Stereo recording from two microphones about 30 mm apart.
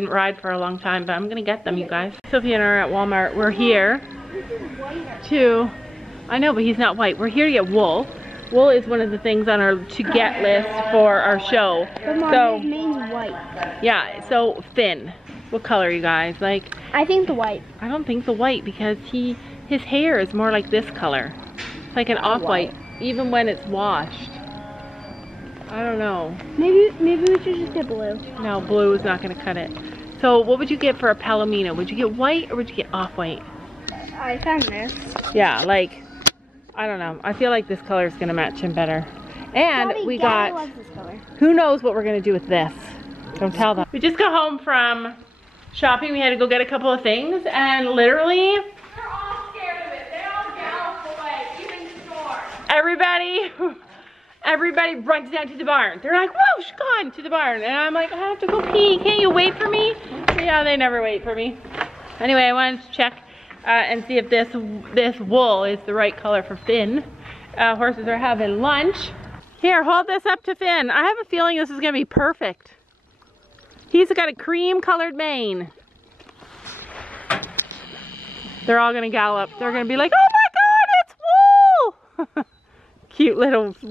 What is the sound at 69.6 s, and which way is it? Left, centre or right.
A woman's voice, left.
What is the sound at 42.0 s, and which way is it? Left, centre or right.
Speech, left.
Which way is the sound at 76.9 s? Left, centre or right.
Left.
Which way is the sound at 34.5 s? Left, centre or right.
Centre.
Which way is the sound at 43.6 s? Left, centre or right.
Left.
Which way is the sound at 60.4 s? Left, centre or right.
Centre.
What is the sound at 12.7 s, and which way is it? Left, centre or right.
Speech, right.